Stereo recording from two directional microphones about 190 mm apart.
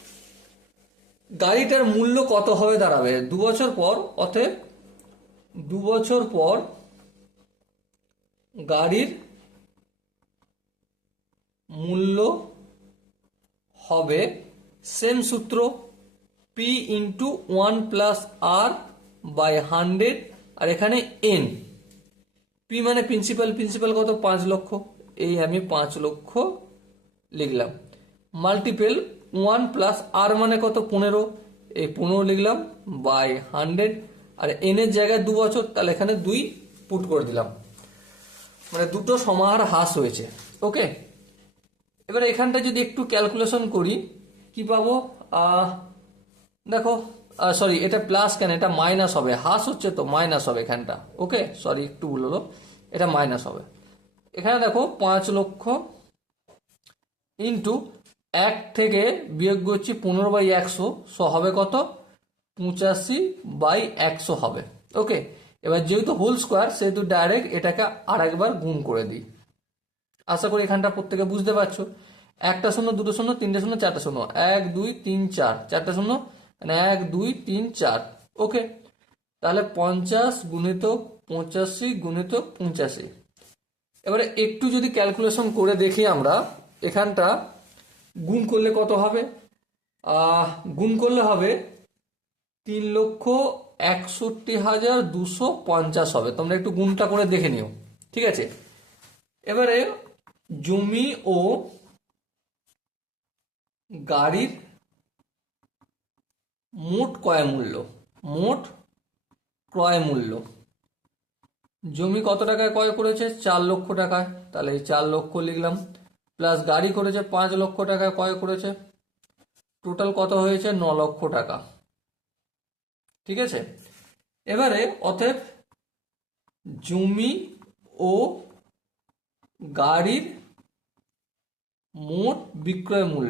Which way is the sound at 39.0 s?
40° right (ahead or behind).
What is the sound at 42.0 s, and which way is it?
Speech, 25° right (ahead or behind).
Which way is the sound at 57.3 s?
25° right (ahead or behind).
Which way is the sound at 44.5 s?
40° right (ahead or behind).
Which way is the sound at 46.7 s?
25° right (ahead or behind).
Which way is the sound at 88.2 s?
40° right (ahead or behind).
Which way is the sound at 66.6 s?
25° right (ahead or behind).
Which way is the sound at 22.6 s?
30° right (ahead or behind).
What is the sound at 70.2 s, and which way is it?
Speech, 20° right (ahead or behind).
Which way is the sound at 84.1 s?
25° right (ahead or behind).